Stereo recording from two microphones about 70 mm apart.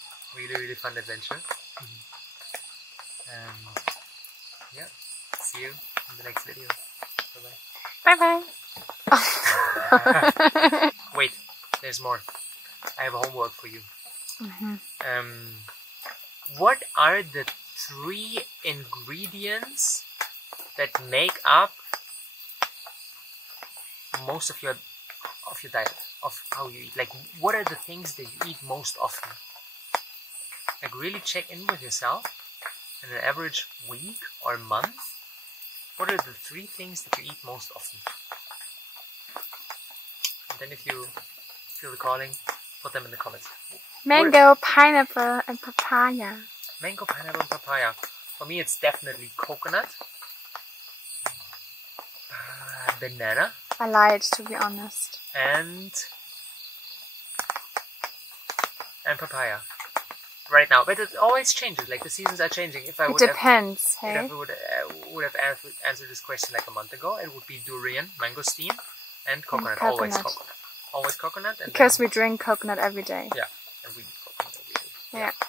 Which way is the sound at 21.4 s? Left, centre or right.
Centre.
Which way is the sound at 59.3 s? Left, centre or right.
Centre.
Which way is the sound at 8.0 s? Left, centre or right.
Centre.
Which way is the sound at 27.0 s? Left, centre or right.
Centre.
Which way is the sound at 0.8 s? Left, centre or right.
Centre.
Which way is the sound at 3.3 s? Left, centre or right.
Centre.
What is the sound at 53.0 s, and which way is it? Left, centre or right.
Speech, centre.